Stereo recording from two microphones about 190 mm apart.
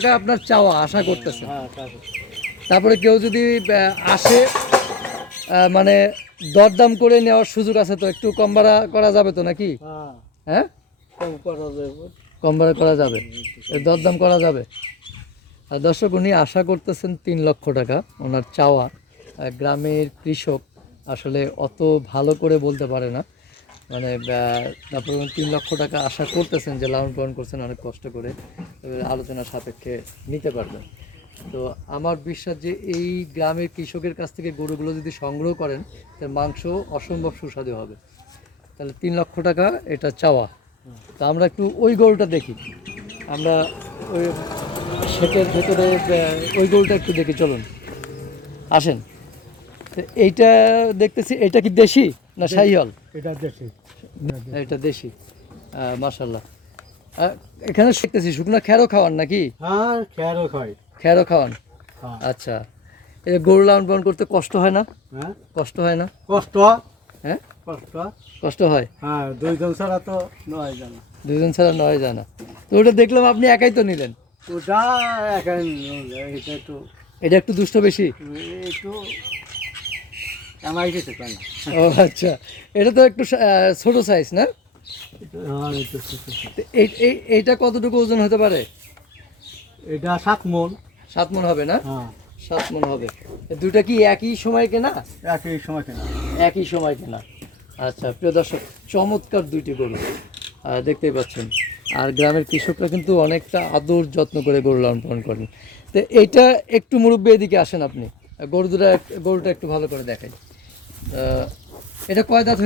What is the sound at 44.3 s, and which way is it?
Speech, 20° left (ahead or behind).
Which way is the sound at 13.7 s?
60° left (ahead or behind).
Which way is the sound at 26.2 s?
30° left (ahead or behind).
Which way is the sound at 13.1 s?
25° left (ahead or behind).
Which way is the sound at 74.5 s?
10° right (ahead or behind).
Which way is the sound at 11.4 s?
40° left (ahead or behind).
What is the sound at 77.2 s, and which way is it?
Speech, 45° left (ahead or behind).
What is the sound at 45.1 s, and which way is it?
Speech, 30° left (ahead or behind).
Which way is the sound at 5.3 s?
55° left (ahead or behind).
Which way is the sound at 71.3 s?
50° left (ahead or behind).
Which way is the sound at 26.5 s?
50° left (ahead or behind).